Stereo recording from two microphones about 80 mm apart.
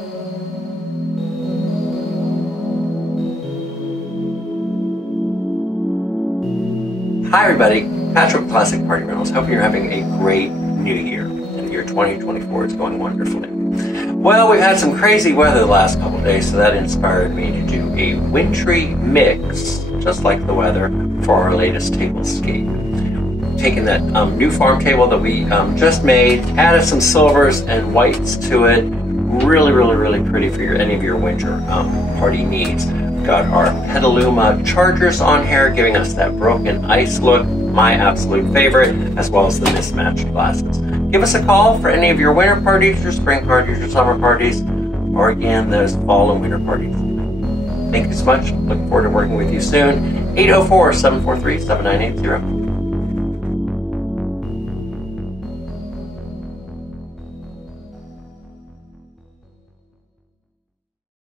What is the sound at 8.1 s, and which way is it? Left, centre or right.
Speech, left.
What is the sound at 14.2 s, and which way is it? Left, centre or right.
Speech, left.